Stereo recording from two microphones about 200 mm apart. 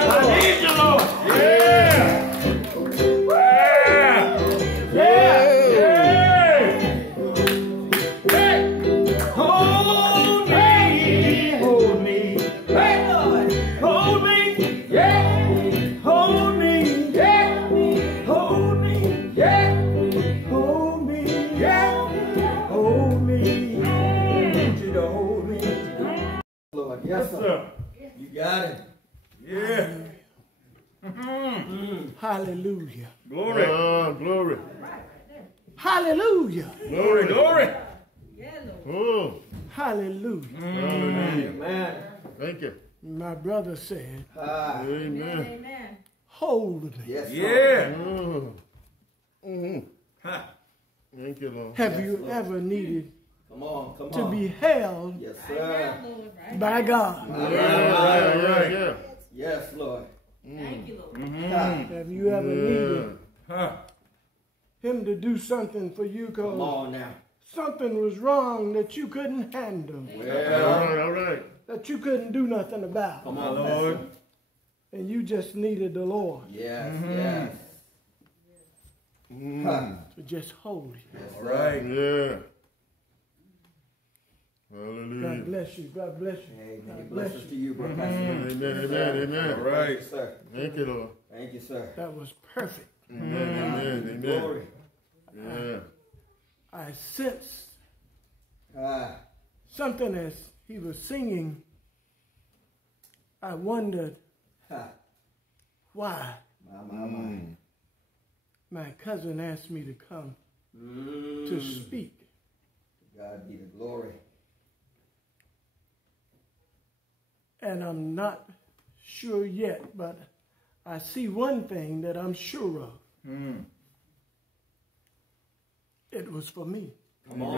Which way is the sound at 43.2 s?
Centre (ahead or behind).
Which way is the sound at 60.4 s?
45° left (ahead or behind).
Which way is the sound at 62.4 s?
40° left (ahead or behind).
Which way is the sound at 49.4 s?
50° left (ahead or behind).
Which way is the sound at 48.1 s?
40° left (ahead or behind).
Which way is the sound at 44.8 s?
40° left (ahead or behind).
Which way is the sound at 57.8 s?
40° left (ahead or behind).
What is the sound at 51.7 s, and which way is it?
Speech, centre (ahead or behind).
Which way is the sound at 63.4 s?
60° left (ahead or behind).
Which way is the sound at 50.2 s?
65° left (ahead or behind).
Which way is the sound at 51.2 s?
40° left (ahead or behind).